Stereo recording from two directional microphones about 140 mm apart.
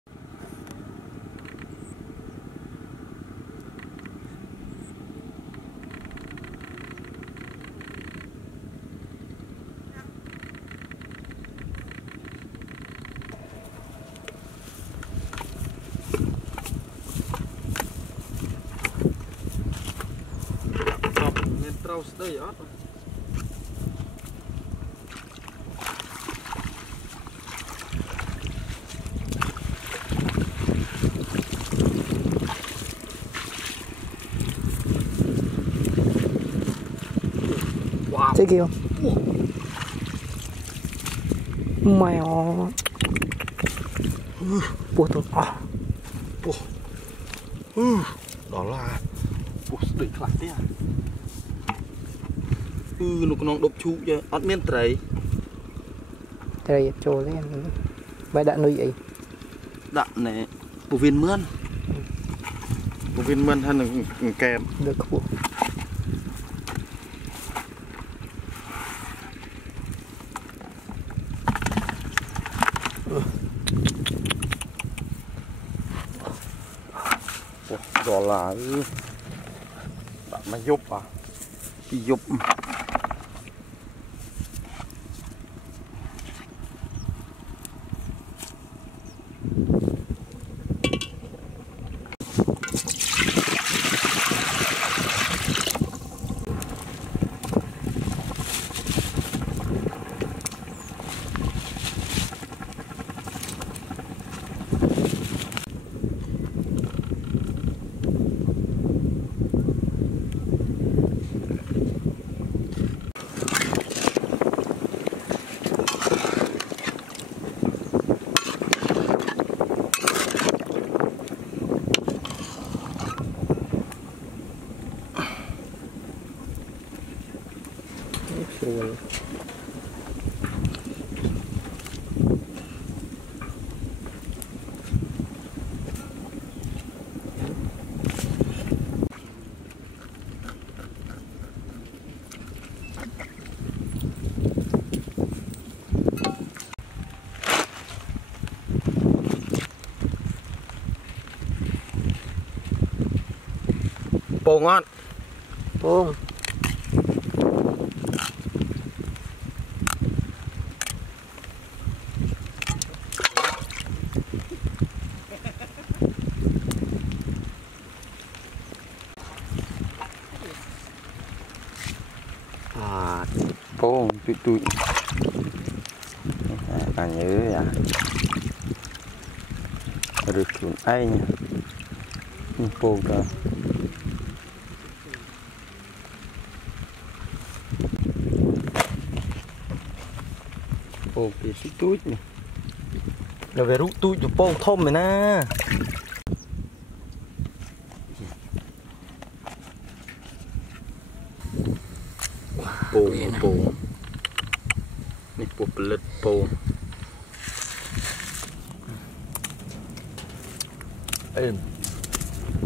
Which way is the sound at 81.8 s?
Centre (ahead or behind).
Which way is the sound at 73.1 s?
15° right (ahead or behind).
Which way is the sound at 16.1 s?
5° left (ahead or behind).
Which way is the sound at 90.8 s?
5° left (ahead or behind).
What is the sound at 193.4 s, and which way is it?
Speech, 20° left (ahead or behind).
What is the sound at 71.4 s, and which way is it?
Clip-clop, 5° left (ahead or behind).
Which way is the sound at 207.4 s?
10° left (ahead or behind).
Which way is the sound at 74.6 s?
5° left (ahead or behind).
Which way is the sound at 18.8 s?
5° left (ahead or behind).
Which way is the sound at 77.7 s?
10° left (ahead or behind).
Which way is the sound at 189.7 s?
5° left (ahead or behind).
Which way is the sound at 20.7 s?
Centre (ahead or behind).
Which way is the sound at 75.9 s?
Centre (ahead or behind).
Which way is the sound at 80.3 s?
Centre (ahead or behind).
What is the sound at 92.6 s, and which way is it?
Trickle, centre (ahead or behind).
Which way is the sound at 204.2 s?
5° left (ahead or behind).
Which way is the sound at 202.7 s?
15° right (ahead or behind).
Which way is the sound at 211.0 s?
20° left (ahead or behind).